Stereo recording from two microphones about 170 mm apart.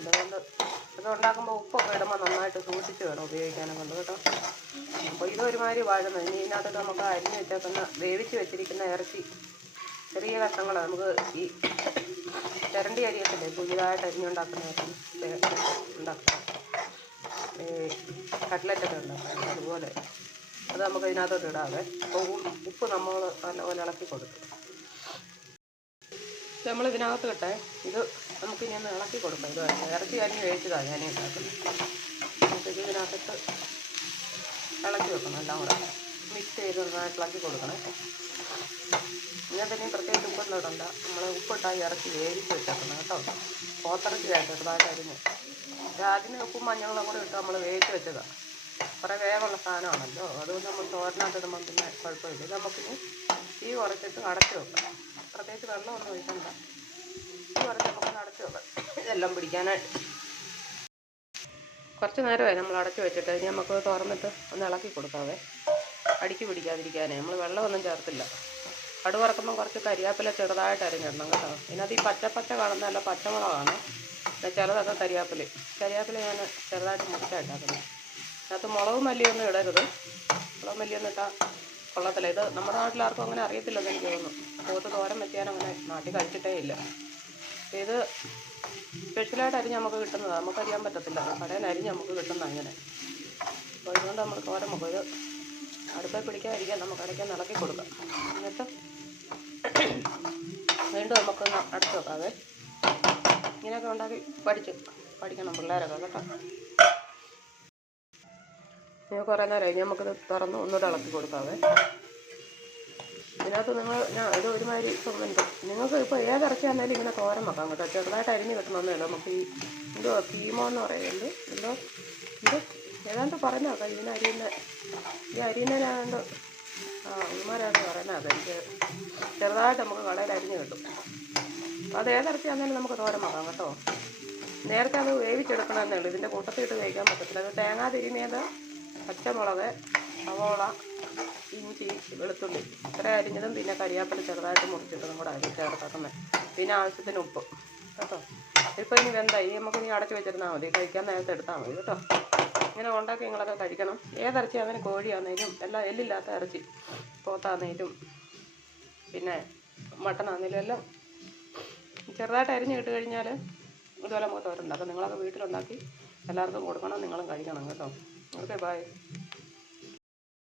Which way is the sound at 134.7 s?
15° left (ahead or behind).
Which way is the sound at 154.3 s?
10° left (ahead or behind).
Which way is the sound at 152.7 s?
15° left (ahead or behind).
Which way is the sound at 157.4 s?
10° left (ahead or behind).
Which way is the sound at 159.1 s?
Centre (ahead or behind).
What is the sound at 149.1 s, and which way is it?
Stir, 15° left (ahead or behind).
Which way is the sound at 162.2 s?
Centre (ahead or behind).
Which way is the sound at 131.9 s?
15° left (ahead or behind).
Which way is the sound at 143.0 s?
15° left (ahead or behind).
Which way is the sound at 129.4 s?
20° left (ahead or behind).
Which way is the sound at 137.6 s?
20° left (ahead or behind).